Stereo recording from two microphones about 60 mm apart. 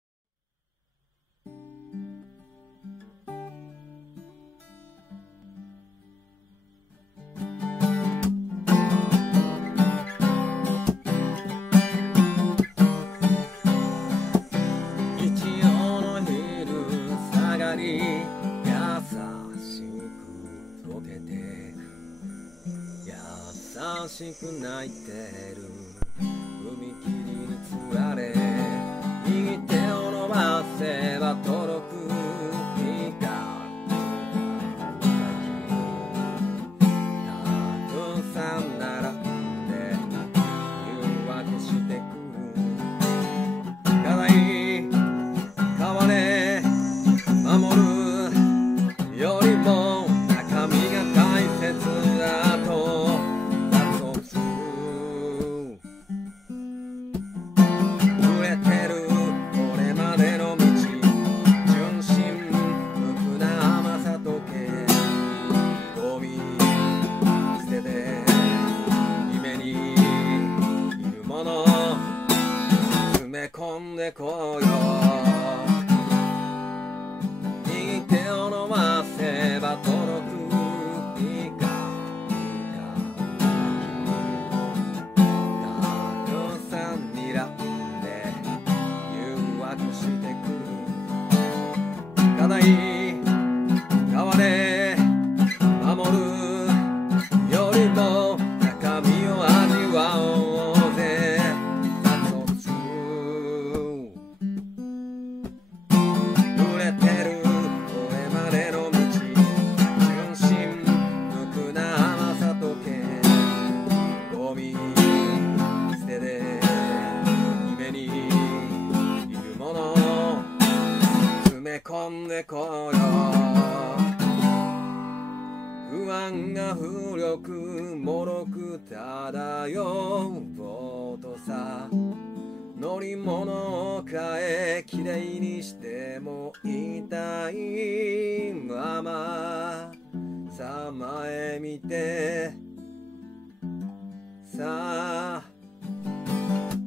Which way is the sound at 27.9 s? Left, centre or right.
Centre.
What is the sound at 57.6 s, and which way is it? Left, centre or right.
Music, left.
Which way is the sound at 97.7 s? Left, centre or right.
Left.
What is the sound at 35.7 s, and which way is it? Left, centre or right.
Music, left.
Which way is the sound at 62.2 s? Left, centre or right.
Left.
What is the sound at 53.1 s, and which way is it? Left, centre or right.
Music, left.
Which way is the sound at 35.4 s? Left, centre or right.
Centre.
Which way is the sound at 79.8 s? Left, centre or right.
Left.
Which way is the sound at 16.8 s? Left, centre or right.
Left.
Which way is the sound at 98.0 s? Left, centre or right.
Centre.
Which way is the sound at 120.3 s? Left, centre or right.
Left.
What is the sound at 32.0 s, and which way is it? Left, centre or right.
Music, centre.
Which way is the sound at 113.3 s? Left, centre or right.
Left.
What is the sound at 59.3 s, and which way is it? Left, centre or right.
Music, left.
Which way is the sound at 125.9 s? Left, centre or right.
Centre.